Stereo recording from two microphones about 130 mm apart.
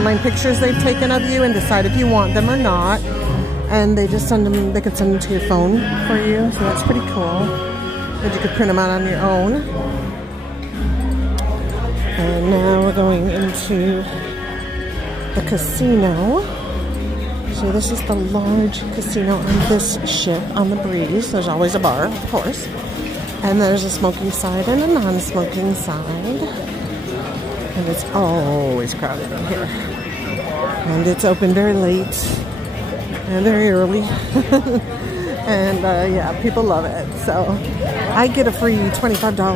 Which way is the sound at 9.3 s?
40° right (ahead or behind).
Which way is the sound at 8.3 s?
20° right (ahead or behind).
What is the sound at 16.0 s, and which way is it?
Speech, 40° right (ahead or behind).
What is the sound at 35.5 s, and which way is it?
Speech, 30° right (ahead or behind).